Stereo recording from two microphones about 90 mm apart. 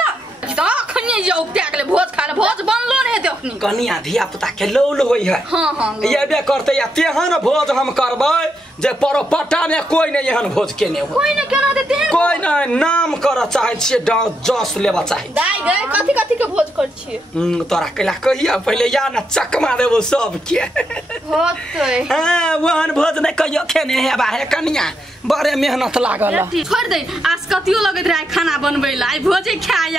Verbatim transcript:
तो खन्ने जे उक्त्या के भोज खाले भोज बनलो रे देखनी कनिया धिया पुता के लौल होई है हां हां ये बे करते या तेहन भोज हम करबै जे परपटा में कोई नहीं एहन भोज केने हो कोई नहीं केना देते कोई नहीं नाम कर चाहे छिए जस लेबा चाहे दाई गए कथि कथि के भोज कर छिए हम तोरा केला कहिया पहले या न चकमा देबो सब के होतै हां वहन भोज नहीं कहियो खेने हेबा हे कनिया बड़े मेहनत लागल छोड़ दे आस कतियो लगत रहे खाना बनबै ला भोजे खाया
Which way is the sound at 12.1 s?
10° left (ahead or behind).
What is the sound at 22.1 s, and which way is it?
A man's voice, 10° left (ahead or behind).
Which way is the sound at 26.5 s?
5° right (ahead or behind).